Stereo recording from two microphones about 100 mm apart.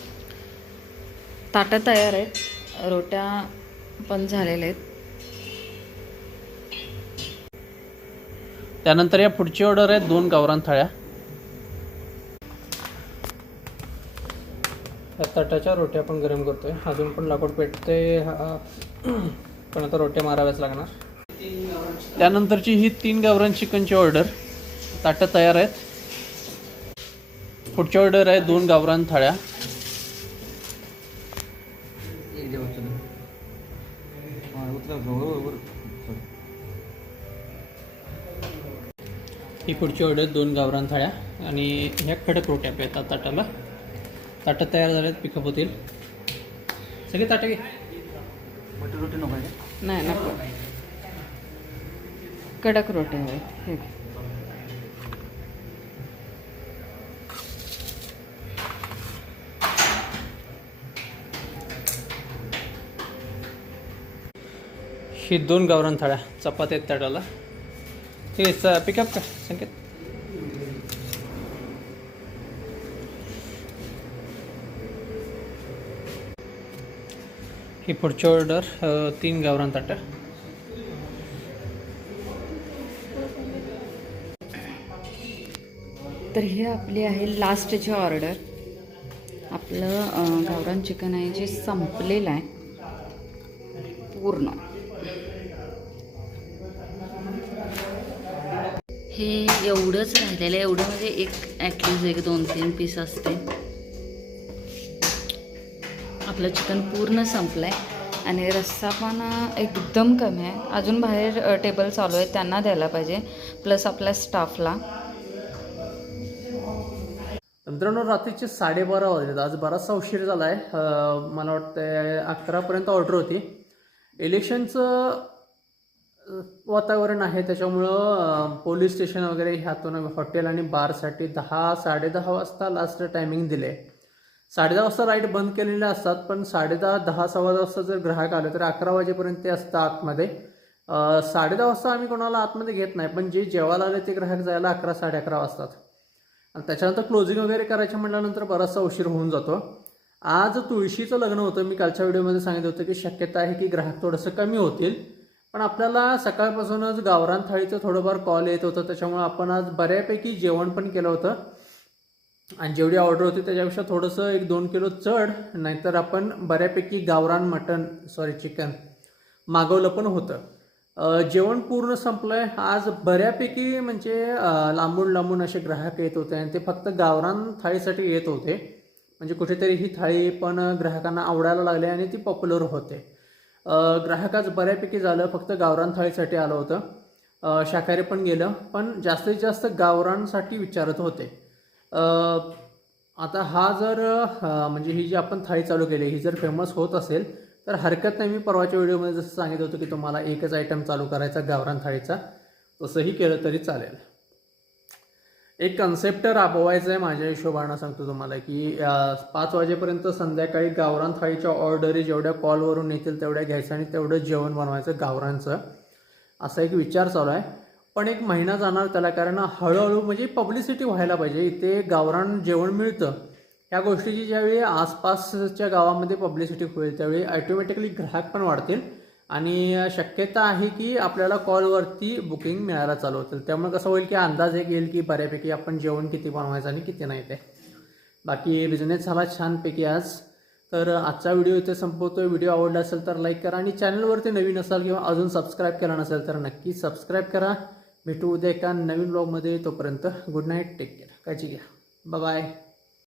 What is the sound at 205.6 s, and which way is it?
Speech, 35° right (ahead or behind).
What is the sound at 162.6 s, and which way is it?
Speech, 40° right (ahead or behind).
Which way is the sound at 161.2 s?
35° right (ahead or behind).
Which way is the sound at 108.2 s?
20° right (ahead or behind).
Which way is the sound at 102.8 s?
10° right (ahead or behind).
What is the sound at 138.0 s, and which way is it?
A woman's voice, 30° right (ahead or behind).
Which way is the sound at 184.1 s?
35° right (ahead or behind).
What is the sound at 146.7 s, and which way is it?
A woman's voice, 40° right (ahead or behind).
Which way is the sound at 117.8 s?
30° right (ahead or behind).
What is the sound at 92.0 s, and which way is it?
Dishes, centre (ahead or behind).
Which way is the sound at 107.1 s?
10° right (ahead or behind).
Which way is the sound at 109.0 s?
10° right (ahead or behind).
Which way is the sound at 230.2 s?
40° right (ahead or behind).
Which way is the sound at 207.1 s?
35° right (ahead or behind).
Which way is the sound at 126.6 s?
30° right (ahead or behind).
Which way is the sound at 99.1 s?
5° right (ahead or behind).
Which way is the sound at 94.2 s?
Centre (ahead or behind).